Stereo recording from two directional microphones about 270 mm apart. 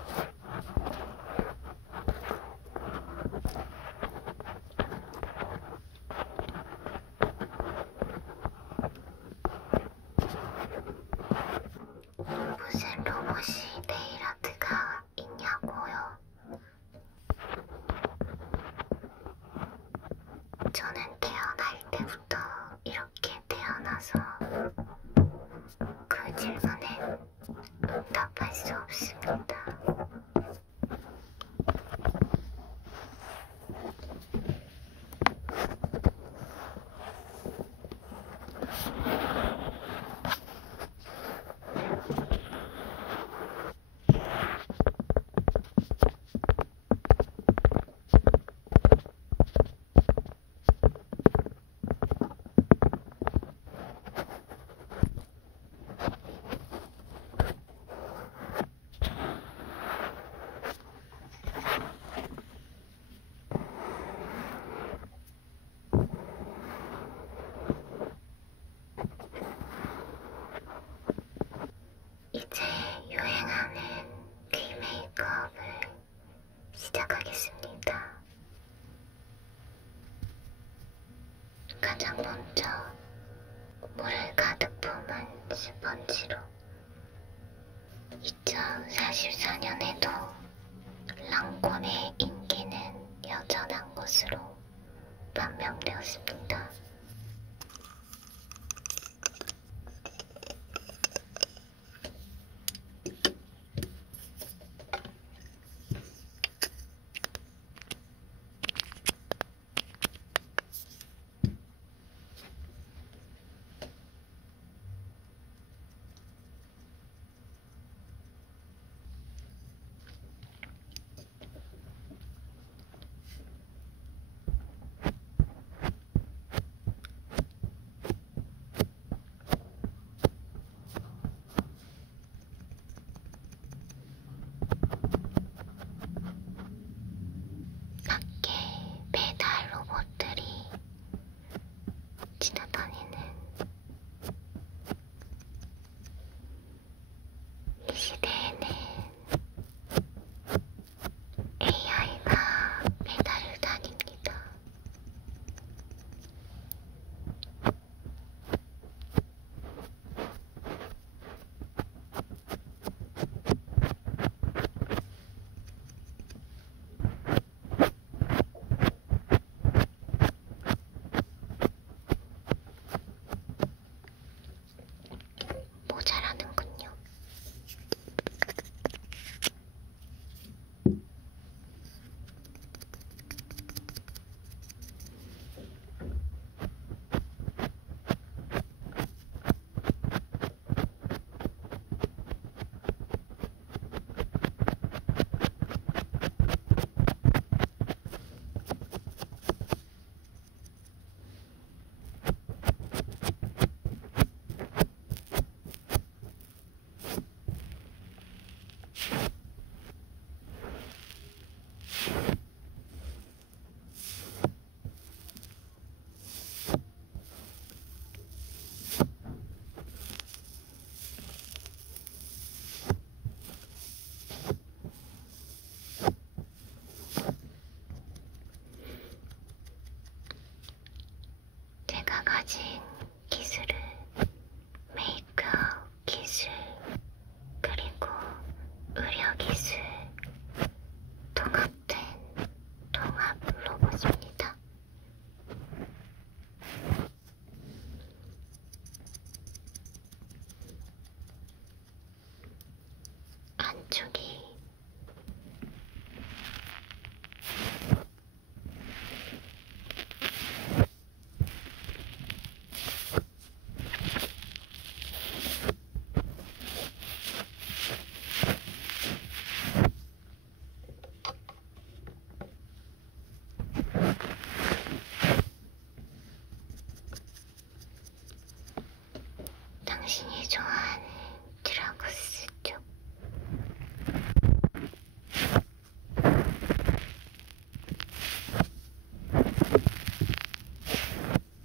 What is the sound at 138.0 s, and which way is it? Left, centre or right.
Whispering, right.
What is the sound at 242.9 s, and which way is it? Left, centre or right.
Whispering, right.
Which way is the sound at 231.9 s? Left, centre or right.
Right.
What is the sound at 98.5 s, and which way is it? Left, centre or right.
Scissors, right.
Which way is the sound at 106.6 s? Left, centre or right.
Right.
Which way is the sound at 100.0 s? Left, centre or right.
Right.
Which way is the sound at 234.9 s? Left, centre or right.
Right.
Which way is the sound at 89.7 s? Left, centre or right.
Right.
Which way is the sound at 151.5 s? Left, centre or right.
Right.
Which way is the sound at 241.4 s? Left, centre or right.
Right.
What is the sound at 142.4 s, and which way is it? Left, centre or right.
Whispering, right.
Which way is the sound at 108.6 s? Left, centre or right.
Right.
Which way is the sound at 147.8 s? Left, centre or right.
Right.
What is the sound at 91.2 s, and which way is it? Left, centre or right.
Whispering, right.